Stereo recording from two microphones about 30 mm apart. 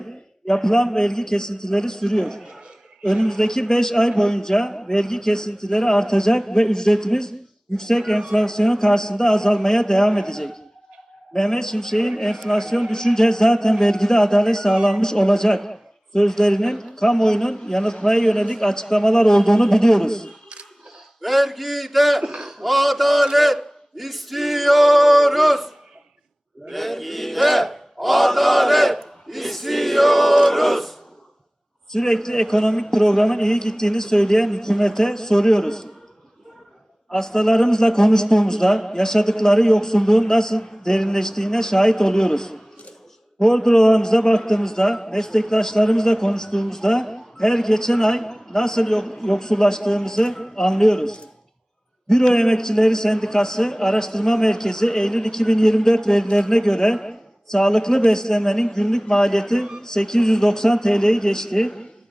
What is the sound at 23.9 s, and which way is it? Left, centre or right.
Male singing, centre.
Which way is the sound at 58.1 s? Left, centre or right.
Centre.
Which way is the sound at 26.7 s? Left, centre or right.
Centre.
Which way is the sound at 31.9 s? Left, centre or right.
Centre.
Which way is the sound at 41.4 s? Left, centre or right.
Centre.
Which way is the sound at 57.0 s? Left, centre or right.
Left.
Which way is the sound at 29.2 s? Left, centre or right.
Centre.